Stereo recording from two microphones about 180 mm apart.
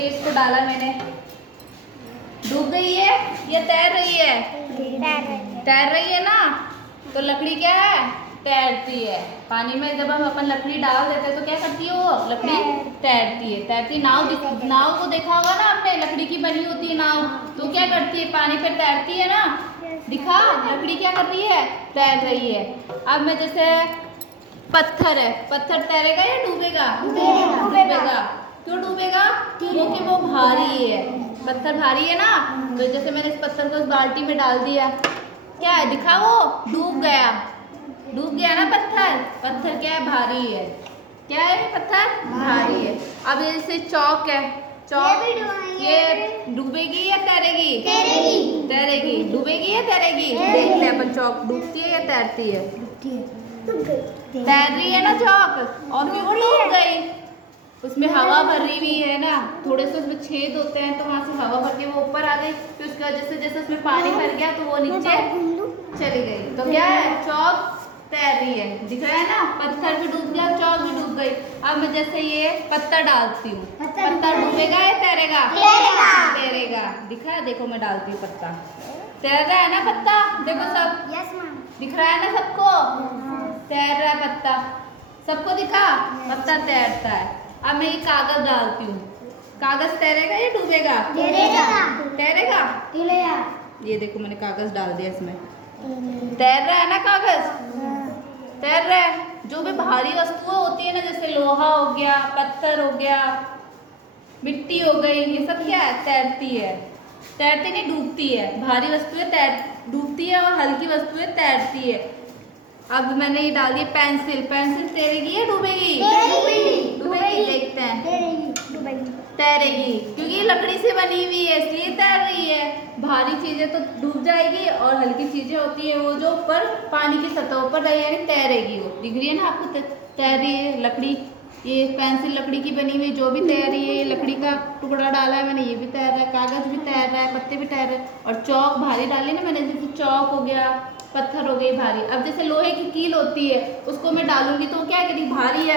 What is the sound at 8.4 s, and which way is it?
A woman's voice, 30° left (ahead or behind).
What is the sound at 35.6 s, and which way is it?
A woman's voice, 30° left (ahead or behind).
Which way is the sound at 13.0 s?
30° left (ahead or behind).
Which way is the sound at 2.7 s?
20° left (ahead or behind).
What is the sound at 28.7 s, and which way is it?
A woman's voice, 30° left (ahead or behind).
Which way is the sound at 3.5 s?
40° left (ahead or behind).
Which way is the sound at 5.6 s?
50° left (ahead or behind).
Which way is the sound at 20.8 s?
35° left (ahead or behind).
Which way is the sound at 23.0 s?
30° left (ahead or behind).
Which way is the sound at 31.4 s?
25° left (ahead or behind).